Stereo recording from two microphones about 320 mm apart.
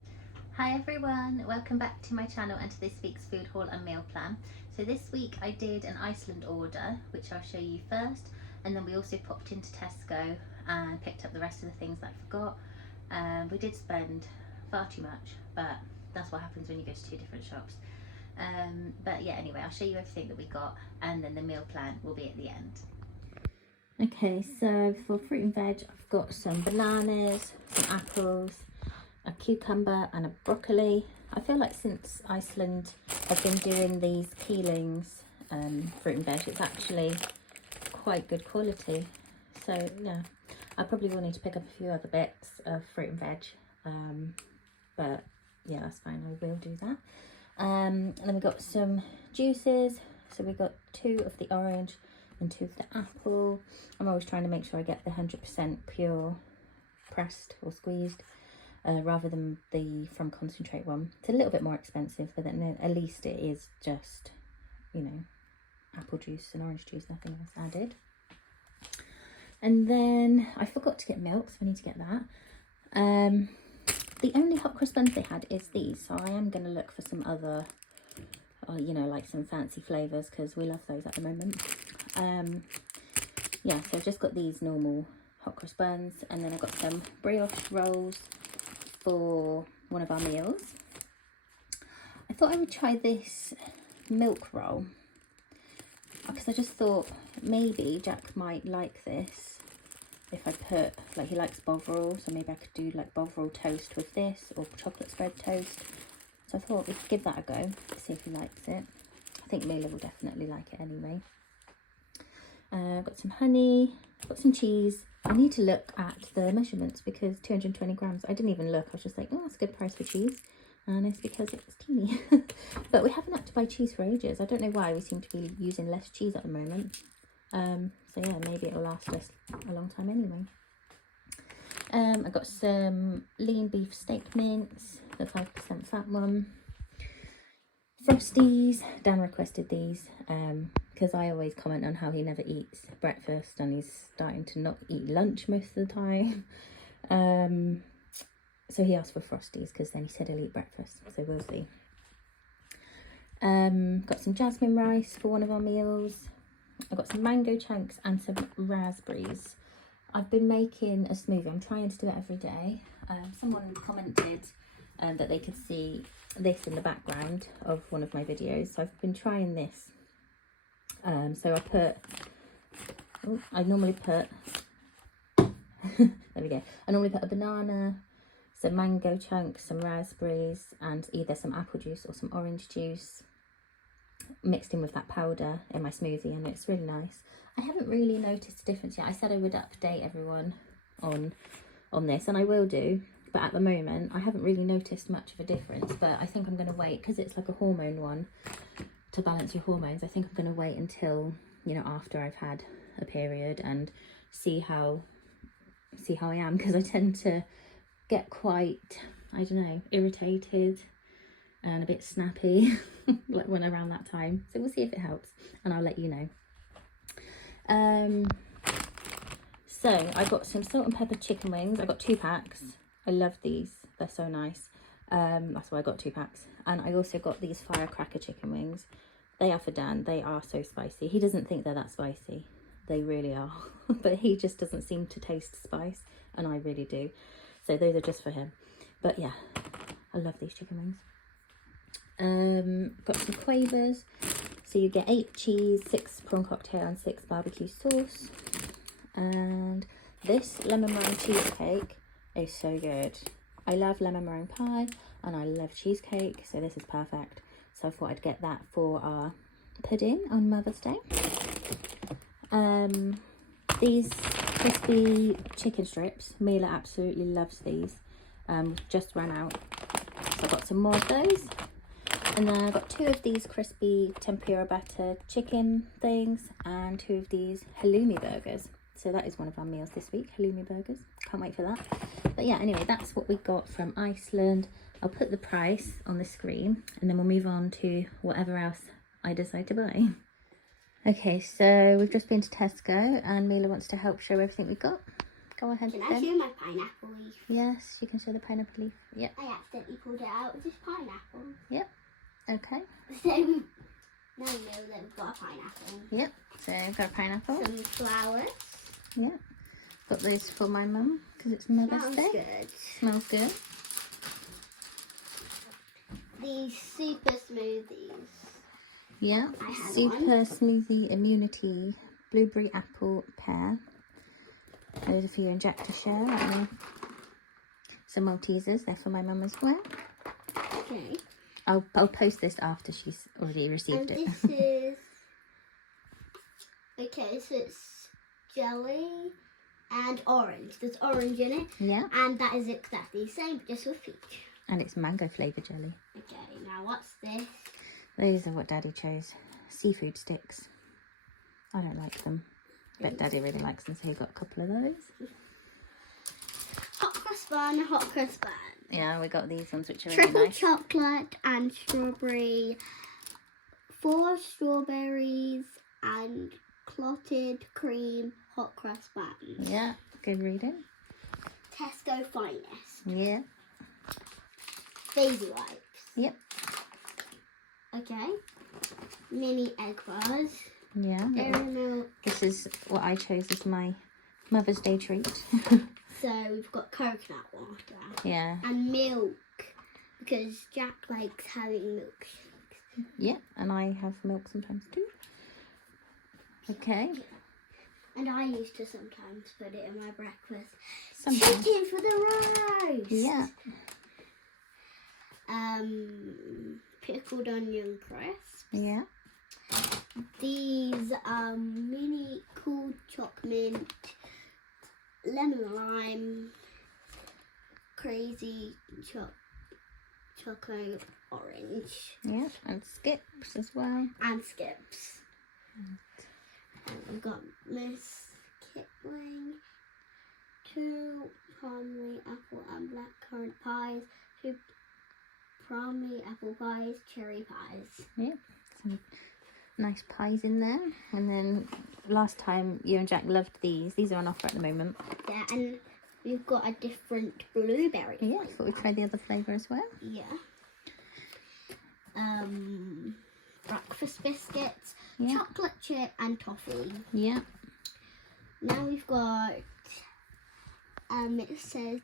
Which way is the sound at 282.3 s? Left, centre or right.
Left.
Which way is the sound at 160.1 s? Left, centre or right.
Left.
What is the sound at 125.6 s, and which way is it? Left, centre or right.
Speech, left.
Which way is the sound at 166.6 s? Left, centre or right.
Centre.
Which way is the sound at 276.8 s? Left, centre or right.
Left.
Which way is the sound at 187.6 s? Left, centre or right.
Left.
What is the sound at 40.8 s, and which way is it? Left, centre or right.
Speech, left.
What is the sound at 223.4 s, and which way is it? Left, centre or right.
Speech, centre.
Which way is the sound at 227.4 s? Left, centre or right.
Left.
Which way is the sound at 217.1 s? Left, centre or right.
Left.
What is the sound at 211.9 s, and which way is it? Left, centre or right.
Speech, left.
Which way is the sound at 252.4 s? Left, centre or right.
Left.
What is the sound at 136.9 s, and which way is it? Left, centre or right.
Music, left.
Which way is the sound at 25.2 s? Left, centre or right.
Left.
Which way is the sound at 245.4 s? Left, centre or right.
Left.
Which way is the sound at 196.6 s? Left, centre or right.
Left.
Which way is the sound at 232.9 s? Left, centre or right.
Left.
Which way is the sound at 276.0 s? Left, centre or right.
Centre.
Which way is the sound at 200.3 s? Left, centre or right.
Left.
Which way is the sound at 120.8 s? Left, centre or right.
Left.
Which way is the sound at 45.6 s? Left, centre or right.
Left.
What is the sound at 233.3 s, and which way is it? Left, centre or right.
Speech, left.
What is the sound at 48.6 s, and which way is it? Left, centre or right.
A woman's voice, left.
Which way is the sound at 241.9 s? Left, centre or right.
Left.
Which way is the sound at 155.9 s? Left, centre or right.
Left.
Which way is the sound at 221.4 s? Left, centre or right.
Left.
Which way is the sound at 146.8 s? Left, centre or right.
Left.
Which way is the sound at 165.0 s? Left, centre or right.
Left.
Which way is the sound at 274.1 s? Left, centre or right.
Centre.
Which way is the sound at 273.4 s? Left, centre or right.
Left.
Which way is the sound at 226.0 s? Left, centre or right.
Left.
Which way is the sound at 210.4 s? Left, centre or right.
Centre.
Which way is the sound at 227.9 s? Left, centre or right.
Centre.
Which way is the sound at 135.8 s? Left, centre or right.
Left.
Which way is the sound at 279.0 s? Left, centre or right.
Left.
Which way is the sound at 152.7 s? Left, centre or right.
Left.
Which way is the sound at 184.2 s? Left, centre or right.
Left.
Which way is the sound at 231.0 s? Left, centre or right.
Centre.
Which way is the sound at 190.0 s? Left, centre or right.
Left.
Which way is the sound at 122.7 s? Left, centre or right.
Centre.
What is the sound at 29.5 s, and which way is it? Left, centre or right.
Speech, left.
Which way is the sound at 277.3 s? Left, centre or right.
Left.